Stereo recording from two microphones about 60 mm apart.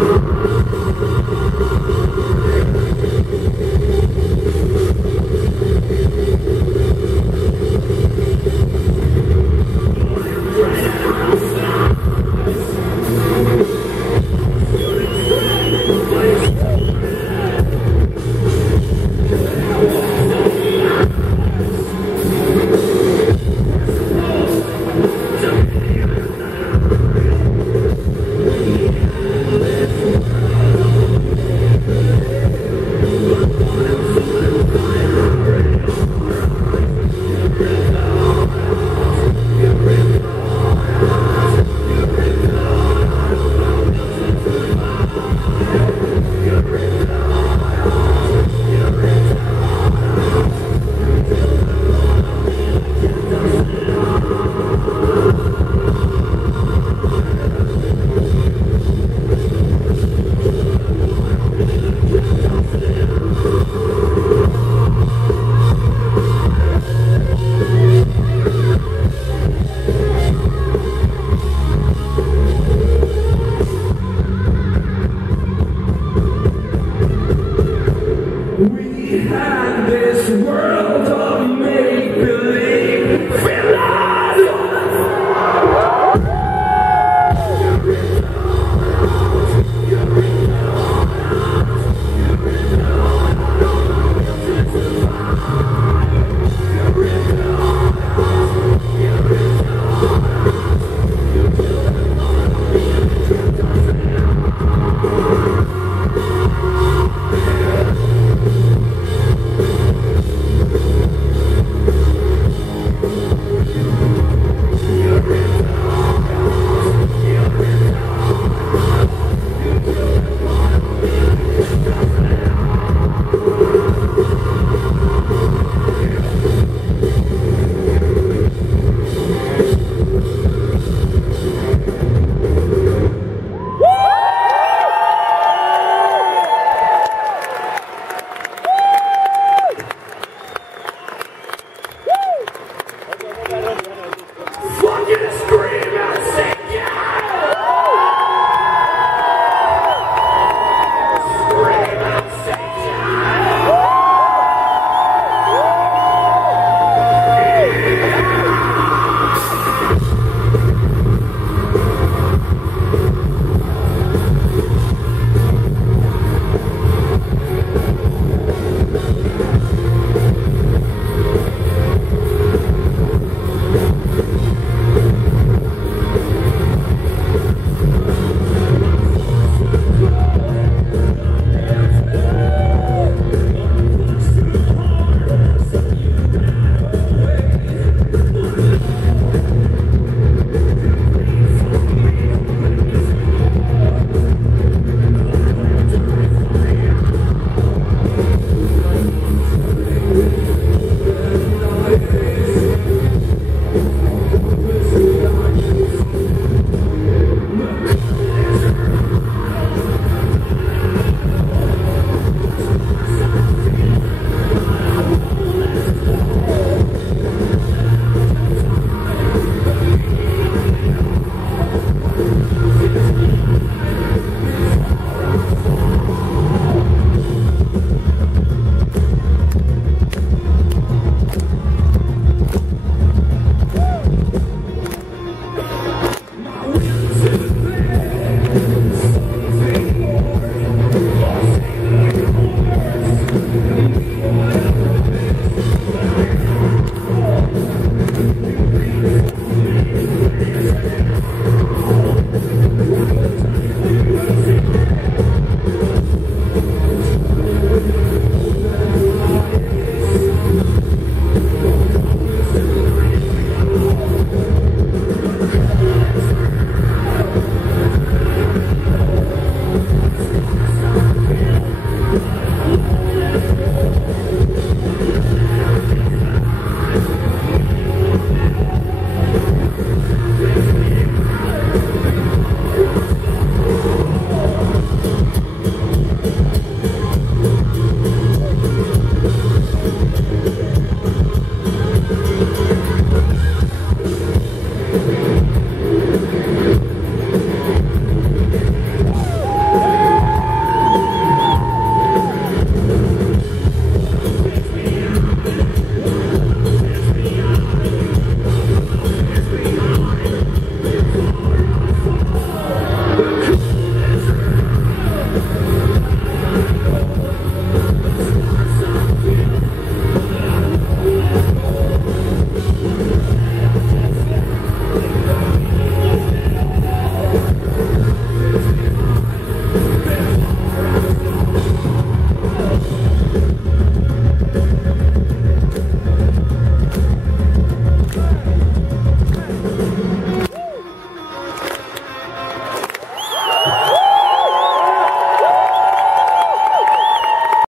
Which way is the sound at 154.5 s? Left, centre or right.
Right.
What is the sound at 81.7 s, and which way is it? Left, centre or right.
Music, right.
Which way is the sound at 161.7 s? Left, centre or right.
Right.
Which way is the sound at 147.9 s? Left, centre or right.
Centre.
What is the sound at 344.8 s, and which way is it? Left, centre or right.
Crowd, centre.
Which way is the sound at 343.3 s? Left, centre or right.
Right.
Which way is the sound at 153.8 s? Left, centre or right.
Centre.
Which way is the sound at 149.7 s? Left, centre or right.
Right.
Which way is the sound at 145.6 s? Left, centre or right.
Right.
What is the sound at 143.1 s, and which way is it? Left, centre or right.
Run, right.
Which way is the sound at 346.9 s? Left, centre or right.
Right.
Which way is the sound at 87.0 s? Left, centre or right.
Right.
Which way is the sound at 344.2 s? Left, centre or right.
Centre.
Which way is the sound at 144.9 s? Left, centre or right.
Right.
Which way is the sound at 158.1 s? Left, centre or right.
Right.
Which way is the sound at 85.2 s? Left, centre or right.
Centre.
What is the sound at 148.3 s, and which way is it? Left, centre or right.
Crowd, centre.